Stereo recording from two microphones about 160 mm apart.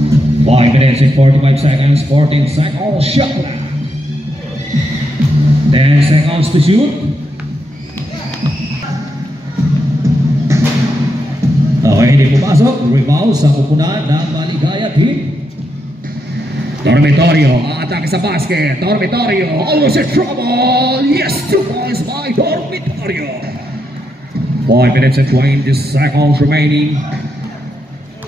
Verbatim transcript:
five minutes and forty-five seconds, fourteen seconds, shot clock. ten seconds to shoot. Okay, hindi pumasok. Rebound sa pupunan ng Maligaya team. Dormitorio, atake sa basket. Dormitorio, almost in trouble. Yes, two points by Dormitorio. five minutes and twenty seconds remaining.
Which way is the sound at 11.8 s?
20° right (ahead or behind).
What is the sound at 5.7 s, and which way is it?
A man's voice, 35° right (ahead or behind).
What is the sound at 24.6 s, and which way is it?
A man's voice, 85° right.